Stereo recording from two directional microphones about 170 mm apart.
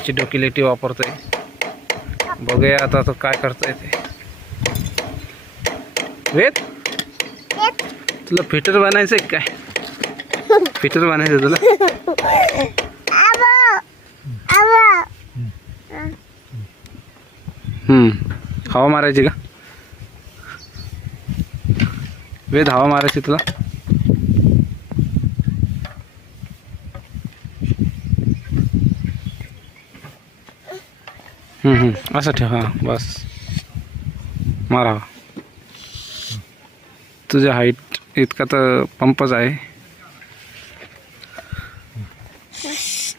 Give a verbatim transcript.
ची डोकिलेटी वापरतोय. बघूया आता तो काय करतोय ते. वेद तुला फिटर बनायचंय काय? फिटर बनायचं तुला? हम्म हवा मारायची का? वेद हवा मारायची तुला? हम्म हम्म असं ठेव. हां बस मारा. तुझ्या हाईट इतका तर पंपच आहे.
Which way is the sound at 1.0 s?
65° left (ahead or behind).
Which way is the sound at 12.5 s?
50° left (ahead or behind).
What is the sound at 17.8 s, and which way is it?
Speech, 20° left (ahead or behind).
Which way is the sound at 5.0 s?
75° left (ahead or behind).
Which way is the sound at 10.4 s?
20° left (ahead or behind).